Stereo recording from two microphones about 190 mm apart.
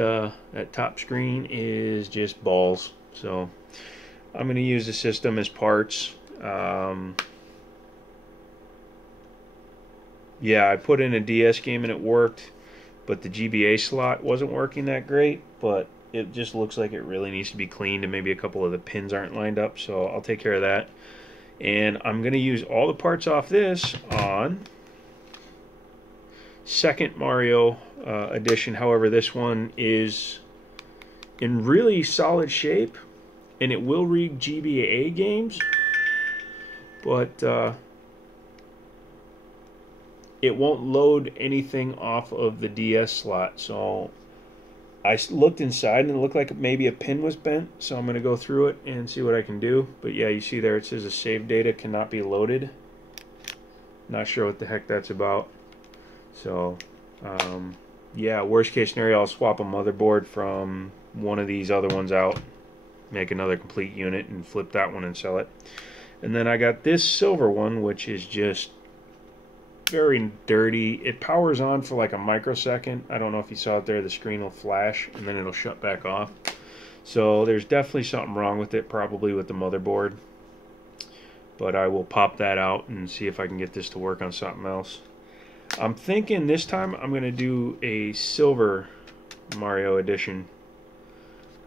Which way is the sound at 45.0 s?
10° left (ahead or behind).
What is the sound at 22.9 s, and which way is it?
Speech, 5° left (ahead or behind).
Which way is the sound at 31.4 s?
10° left (ahead or behind).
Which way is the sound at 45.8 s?
10° left (ahead or behind).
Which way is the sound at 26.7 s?
5° left (ahead or behind).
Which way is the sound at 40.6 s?
15° left (ahead or behind).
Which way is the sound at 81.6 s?
5° left (ahead or behind).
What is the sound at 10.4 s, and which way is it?
Speech, centre (ahead or behind).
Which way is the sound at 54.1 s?
15° left (ahead or behind).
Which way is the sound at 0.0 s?
5° left (ahead or behind).